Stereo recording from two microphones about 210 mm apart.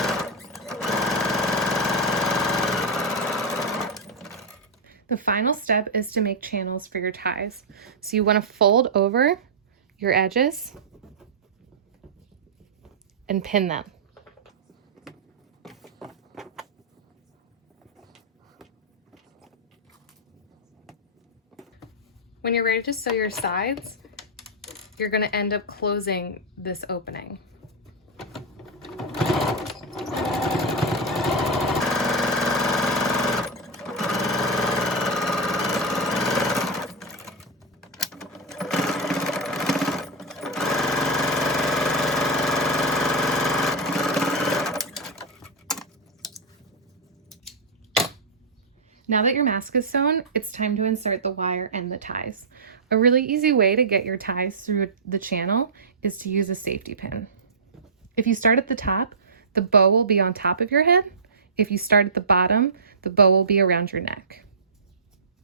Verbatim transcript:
The final step is to make channels for your ties. So you want to fold over your edges and pin them. When you're ready to sew your sides, you're going to end up closing this opening. Now that your mask is sewn, it's time to insert the wire and the ties. A really easy way to get your ties through the channel is to use a safety pin. If you start at the top, the bow will be on top of your head. If you start at the bottom, the bow will be around your neck.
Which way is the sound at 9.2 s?
Centre (ahead or behind).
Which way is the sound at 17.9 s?
Centre (ahead or behind).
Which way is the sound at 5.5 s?
40° right (ahead or behind).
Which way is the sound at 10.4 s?
Centre (ahead or behind).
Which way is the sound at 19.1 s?
Centre (ahead or behind).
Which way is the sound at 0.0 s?
Centre (ahead or behind).